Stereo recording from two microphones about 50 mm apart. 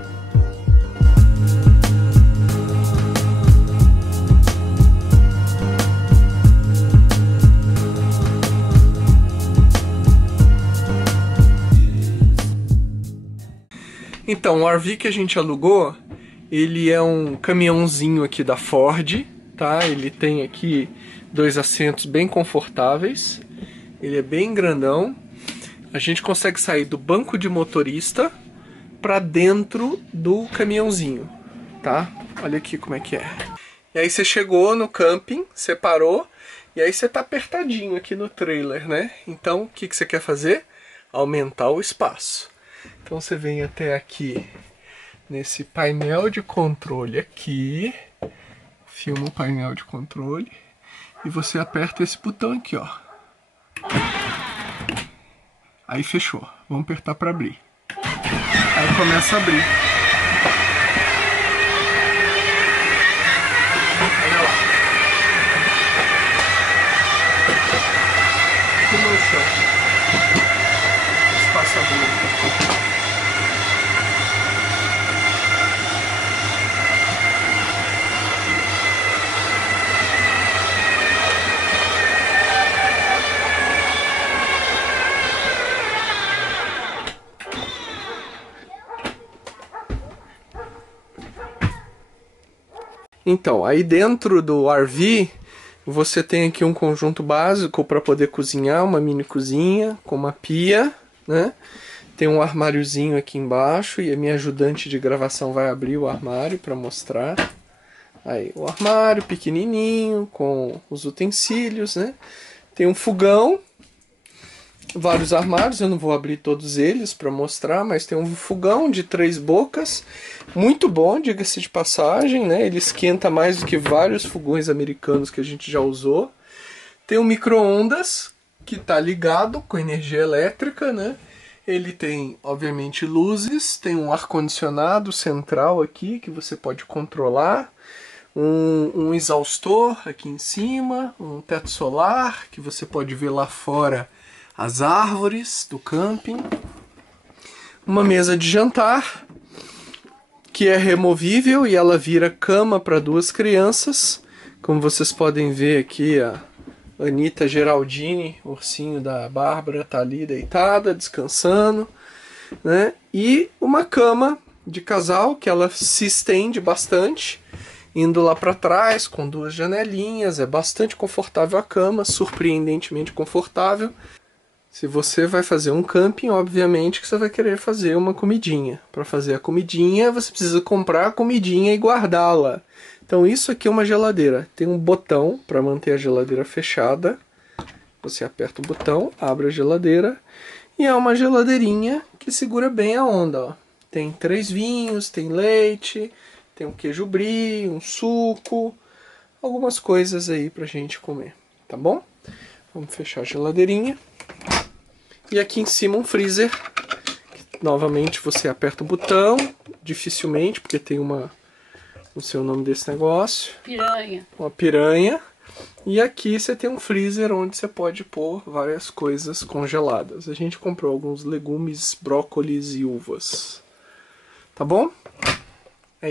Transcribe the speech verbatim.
Então, o R V que a gente alugou, ele é um caminhãozinho aqui da Ford, tá? Ele tem aqui dois assentos bem confortáveis, ele é bem grandão. A gente consegue sair do banco de motorista para dentro do caminhãozinho, tá? Olha aqui como é que é. E aí você chegou no camping, você parou, e aí você tá apertadinho aqui no trailer, né? Então, o que que você quer fazer? Aumentar o espaço. Então você vem até aqui, nesse painel de controle aqui, filma o painel de controle, e você aperta esse botão aqui, ó. Aí fechou. Vamos apertar para abrir. Aí começa a abrir. Olha lá. Aqui no chão. Espaço abrindo. Então, aí dentro do R V, você tem aqui um conjunto básico para poder cozinhar, uma mini cozinha com uma pia, né? Tem um armáriozinho aqui embaixo e a minha ajudante de gravação vai abrir o armário para mostrar. Aí, o armário pequenininho com os utensílios, né? Tem um fogão, vários armários, eu não vou abrir todos eles para mostrar, mas tem um fogão de três bocas, muito bom, diga-se de passagem, né? Ele esquenta mais do que vários fogões americanos que a gente já usou. Tem um micro-ondas que está ligado com energia elétrica, né? Ele tem, obviamente, luzes, tem um ar-condicionado central aqui que você pode controlar, um, um exaustor aqui em cima, um teto solar que você pode ver lá fora as árvores do camping, uma mesa de jantar que é removível e ela vira cama para duas crianças, como vocês podem ver aqui, a Anitta Geraldine, ursinho da Bárbara, tá ali deitada, descansando, né? E uma cama de casal que ela se estende bastante, indo lá para trás com duas janelinhas, é bastante confortável a cama, surpreendentemente confortável. Se você vai fazer um camping, obviamente que você vai querer fazer uma comidinha. Para fazer a comidinha, você precisa comprar a comidinha e guardá-la. Então isso aqui é uma geladeira. Tem um botão para manter a geladeira fechada. Você aperta o botão, abre a geladeira. E é uma geladeirinha que segura bem a onda, ó. Tem três vinhos, tem leite, tem um queijo brie, um suco, algumas coisas aí pra gente comer, tá bom? Vamos fechar a geladeirinha. E aqui em cima um freezer. Novamente você aperta o botão, dificilmente, porque tem uma... não sei o nome desse negócio. Piranha. Uma piranha. E aqui você tem um freezer onde você pode pôr várias coisas congeladas. A gente comprou alguns legumes, brócolis e uvas. Tá bom?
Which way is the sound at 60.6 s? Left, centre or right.
Centre.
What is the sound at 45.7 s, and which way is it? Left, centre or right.
Speech, right.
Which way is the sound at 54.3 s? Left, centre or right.
Centre.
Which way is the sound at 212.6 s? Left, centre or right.
Centre.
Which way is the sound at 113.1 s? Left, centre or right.
Centre.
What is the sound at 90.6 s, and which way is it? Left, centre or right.
Bow-wow, centre.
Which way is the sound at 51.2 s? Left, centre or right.
Right.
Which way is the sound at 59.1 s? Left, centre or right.
Centre.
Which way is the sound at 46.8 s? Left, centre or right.
Right.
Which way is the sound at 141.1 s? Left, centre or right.
Centre.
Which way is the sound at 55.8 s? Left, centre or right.
Centre.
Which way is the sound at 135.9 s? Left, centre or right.
Centre.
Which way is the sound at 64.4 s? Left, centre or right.
Right.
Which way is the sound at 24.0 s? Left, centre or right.
Centre.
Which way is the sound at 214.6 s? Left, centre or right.
Centre.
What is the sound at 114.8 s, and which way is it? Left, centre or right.
Speech, centre.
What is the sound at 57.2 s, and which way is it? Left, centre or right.
Speech, centre.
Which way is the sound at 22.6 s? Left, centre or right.
Left.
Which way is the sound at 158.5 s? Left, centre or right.
Centre.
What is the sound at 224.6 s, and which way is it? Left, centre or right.
Speech, centre.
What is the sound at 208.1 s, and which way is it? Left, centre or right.
Speech, centre.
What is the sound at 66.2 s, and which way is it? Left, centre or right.
Music, centre.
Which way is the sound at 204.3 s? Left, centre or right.
Centre.